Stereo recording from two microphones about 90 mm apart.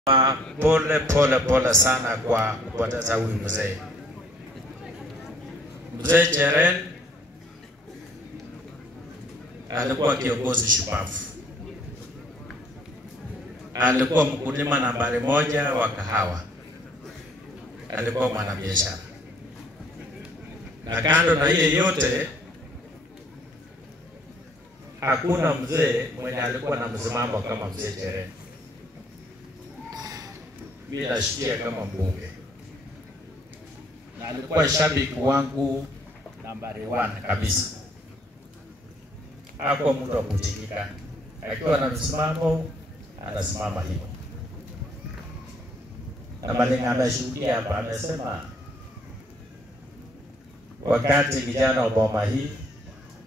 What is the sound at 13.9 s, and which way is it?
A man's voice, 20° right (ahead or behind).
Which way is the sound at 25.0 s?
25° right (ahead or behind).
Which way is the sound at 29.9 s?
45° right (ahead or behind).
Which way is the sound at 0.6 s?
20° right (ahead or behind).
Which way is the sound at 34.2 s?
40° right (ahead or behind).